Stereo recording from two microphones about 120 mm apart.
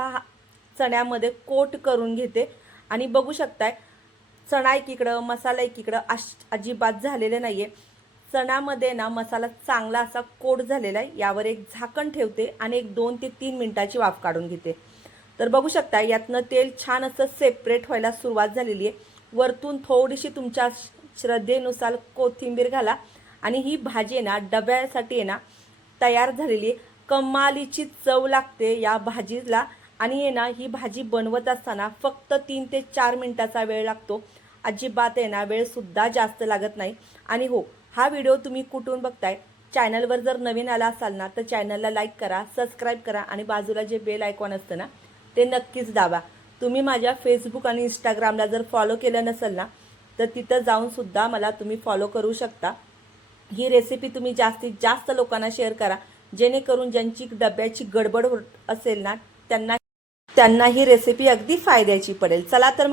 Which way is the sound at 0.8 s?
20° right (ahead or behind).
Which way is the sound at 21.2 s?
20° right (ahead or behind).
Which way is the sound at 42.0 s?
15° right (ahead or behind).